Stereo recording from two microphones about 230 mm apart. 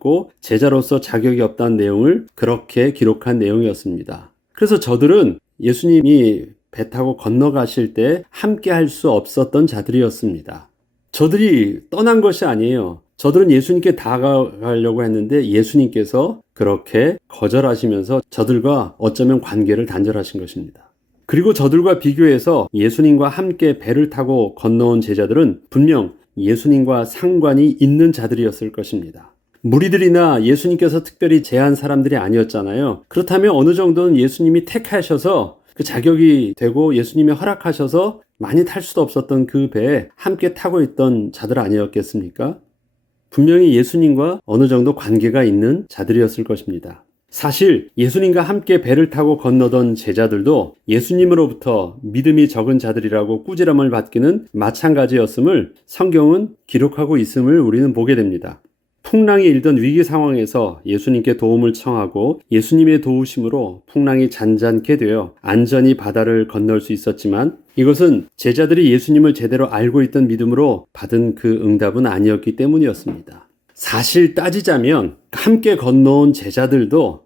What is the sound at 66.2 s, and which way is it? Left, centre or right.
Speech, left.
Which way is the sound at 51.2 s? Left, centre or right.
Left.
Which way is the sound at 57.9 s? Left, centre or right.
Left.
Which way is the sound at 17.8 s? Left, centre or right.
Centre.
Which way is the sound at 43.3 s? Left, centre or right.
Centre.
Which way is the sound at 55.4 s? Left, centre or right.
Left.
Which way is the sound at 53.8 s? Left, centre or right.
Centre.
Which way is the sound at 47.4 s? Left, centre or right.
Centre.